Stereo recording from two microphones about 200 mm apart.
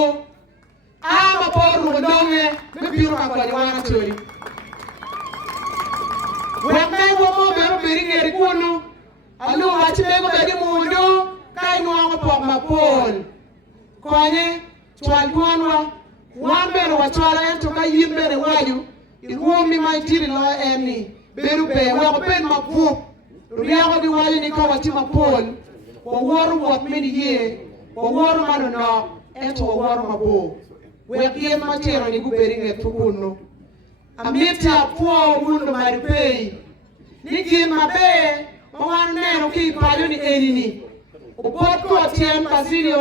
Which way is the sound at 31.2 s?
55° left (ahead or behind).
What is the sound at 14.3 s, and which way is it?
A man's voice, 55° left (ahead or behind).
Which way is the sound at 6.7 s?
55° left (ahead or behind).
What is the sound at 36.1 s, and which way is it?
A man's voice, 55° left (ahead or behind).